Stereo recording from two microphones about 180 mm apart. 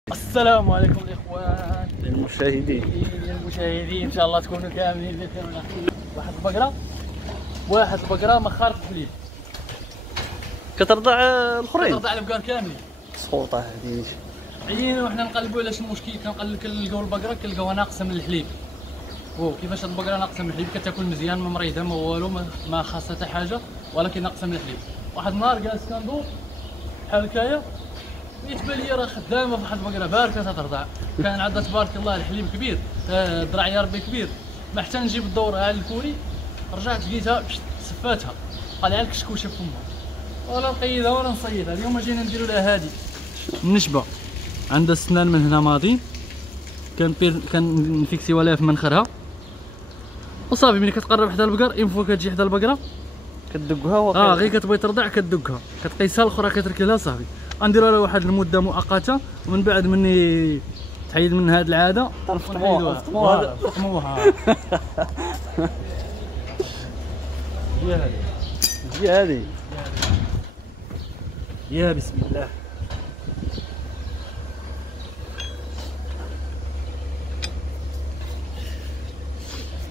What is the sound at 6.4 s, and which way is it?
Speech, 15° left (ahead or behind).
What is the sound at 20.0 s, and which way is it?
A man's voice, 5° left (ahead or behind).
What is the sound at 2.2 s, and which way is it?
Speech, 15° right (ahead or behind).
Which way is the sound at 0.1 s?
Centre (ahead or behind).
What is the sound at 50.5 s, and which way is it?
Speech, 5° left (ahead or behind).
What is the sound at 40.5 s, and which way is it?
Speech, 10° left (ahead or behind).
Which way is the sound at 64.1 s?
10° right (ahead or behind).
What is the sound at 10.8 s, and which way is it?
Speech, 5° right (ahead or behind).